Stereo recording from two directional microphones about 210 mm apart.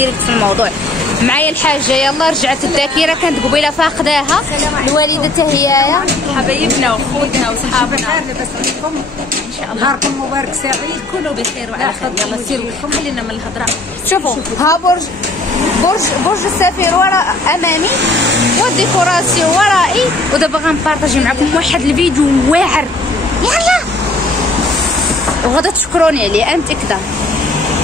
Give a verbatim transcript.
في الموضوع. معايا الحاجه يلا رجعت الذاكره، كانت قبيله فاقداها الوالده حتى هي حبايبنا وخوتنا وصحابنا. ان شاء الله نهاركم مبارك سعيد، كونوا بخير وعلى خير. يلا سيروا خلينا من الهضره. شوفوا ها برج برج برج السفير وراء امامي والديكوراسيون ورائي، ودابا غنبارطاجي معكم واحد الفيديو واعر. يلا وغادا تشكروني عليه انت كذا.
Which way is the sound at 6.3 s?
5° right (ahead or behind).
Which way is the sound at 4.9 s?
15° left (ahead or behind).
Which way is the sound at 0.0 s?
10° right (ahead or behind).